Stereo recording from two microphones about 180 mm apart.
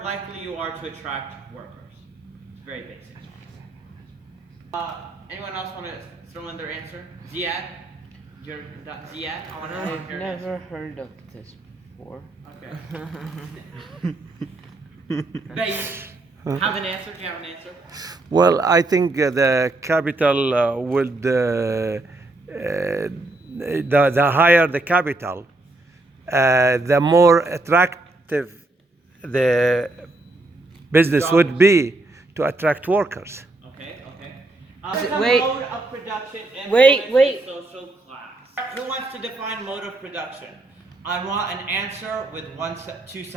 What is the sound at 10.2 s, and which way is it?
Speech, centre (ahead or behind).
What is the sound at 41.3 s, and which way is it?
Speech, 10° right (ahead or behind).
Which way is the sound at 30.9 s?
15° right (ahead or behind).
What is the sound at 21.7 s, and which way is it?
Speech, 15° right (ahead or behind).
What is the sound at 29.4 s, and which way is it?
Speech, centre (ahead or behind).